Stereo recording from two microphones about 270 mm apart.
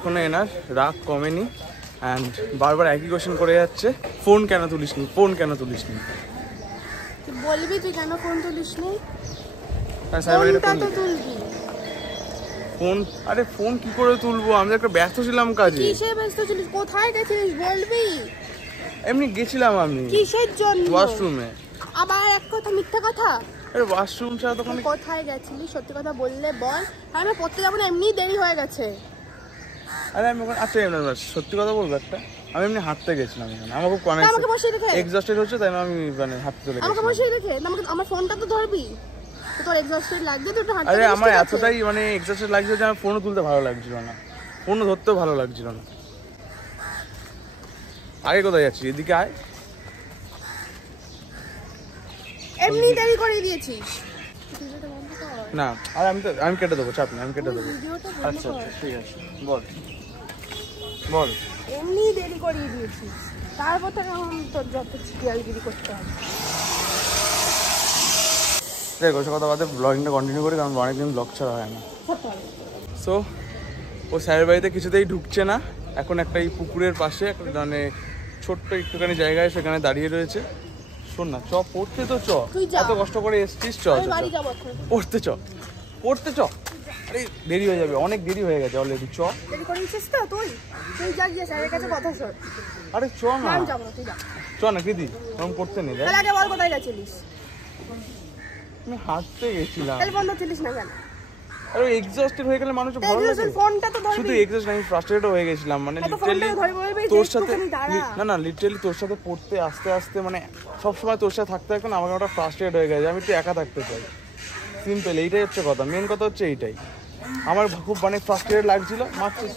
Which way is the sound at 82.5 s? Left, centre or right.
Centre.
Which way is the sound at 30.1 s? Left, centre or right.
Centre.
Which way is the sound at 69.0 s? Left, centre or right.
Centre.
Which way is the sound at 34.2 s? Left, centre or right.
Centre.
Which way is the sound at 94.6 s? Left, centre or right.
Centre.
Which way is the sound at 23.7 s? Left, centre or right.
Centre.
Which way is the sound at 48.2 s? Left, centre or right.
Centre.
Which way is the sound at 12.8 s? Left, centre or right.
Centre.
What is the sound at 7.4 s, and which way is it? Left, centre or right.
Speech, centre.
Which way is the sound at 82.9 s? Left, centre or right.
Centre.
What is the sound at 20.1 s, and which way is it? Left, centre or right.
Speech, left.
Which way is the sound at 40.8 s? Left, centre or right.
Centre.